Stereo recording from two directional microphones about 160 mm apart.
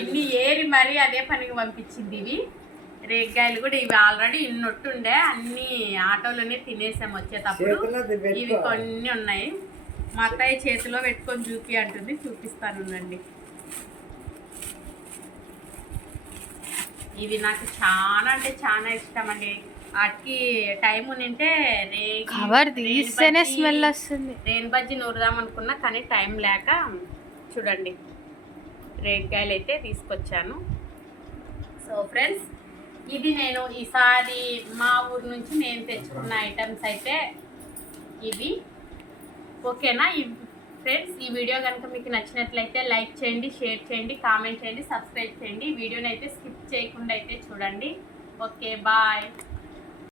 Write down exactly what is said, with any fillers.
ఇన్ని ఏరి మరీ అదే పనికి పంపించింది. ఇవి రేగ్గాయలు కూడా ఇవి ఆల్రెడీ ఇన్నొట్టుండే అన్ని ఆటోలోనే తినేసాము వచ్చేటప్పుడు. ఇవి కొన్ని ఉన్నాయి. మా అత్తయ్య చేతిలో పెట్టుకొని చూపి అంటుంది, చూపిస్తానుందండి. ఇవి నాకు చాలా అంటే చాలా ఇష్టం అండి. వాటికి టైం ఉంటే స్మెల్ వస్తుంది. రేణు బజ్జి నూరుదాం అనుకున్నా కానీ టైం లేక చూడండి రేగ్గాయలు అయితే తీసుకొచ్చాను. సో ఫ్రెండ్స్, ఇది నేను ఈసారి మా ఊరు నుంచి నేను తెచ్చుకున్న ఐటమ్స్ అయితే ఇవి. ఓకేనా ఫ్రెండ్స్, ఈ వీడియో కనుక మీకు నచ్చినట్లయితే లైక్ చేయండి, షేర్ చేయండి, కామెంట్ చేయండి, సబ్స్క్రైబ్ చేయండి. వీడియోని అయితే స్కిప్ చేయకుండా అయితే చూడండి. Okay, bye.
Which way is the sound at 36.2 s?
Centre (ahead or behind).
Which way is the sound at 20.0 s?
10° left (ahead or behind).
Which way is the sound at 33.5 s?
5° left (ahead or behind).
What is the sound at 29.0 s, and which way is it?
A woman's voice, 45° left (ahead or behind).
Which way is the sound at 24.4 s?
25° left (ahead or behind).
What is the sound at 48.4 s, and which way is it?
A woman's voice, 10° left (ahead or behind).